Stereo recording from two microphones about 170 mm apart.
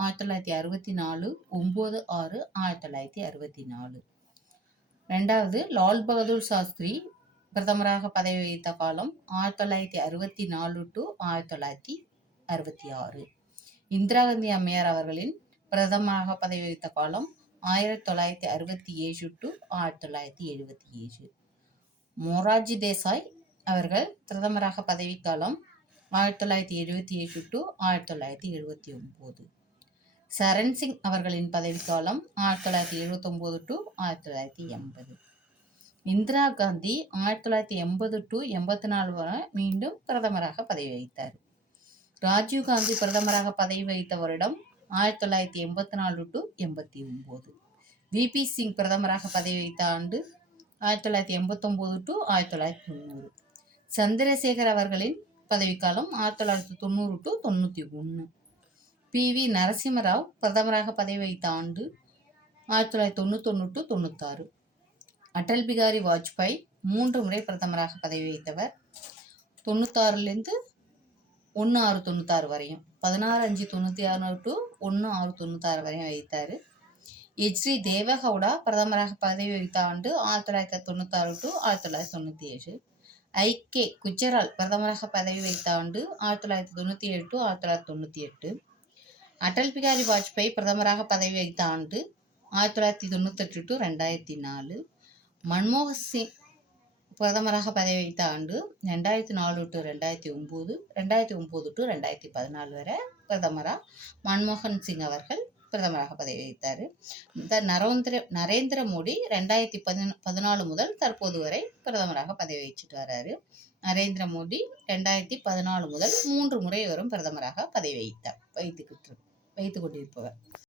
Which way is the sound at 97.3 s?
60° right (ahead or behind).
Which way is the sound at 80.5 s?
55° right (ahead or behind).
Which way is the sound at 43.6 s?
55° right (ahead or behind).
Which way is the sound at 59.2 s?
55° right (ahead or behind).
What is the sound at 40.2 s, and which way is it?
A woman's voice, 55° right (ahead or behind).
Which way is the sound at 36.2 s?
55° right (ahead or behind).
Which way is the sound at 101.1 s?
55° right (ahead or behind).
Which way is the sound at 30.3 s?
55° right (ahead or behind).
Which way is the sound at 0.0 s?
55° right (ahead or behind).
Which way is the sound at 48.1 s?
55° right (ahead or behind).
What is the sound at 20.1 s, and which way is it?
Speech, 55° right (ahead or behind).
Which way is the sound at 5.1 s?
55° right (ahead or behind).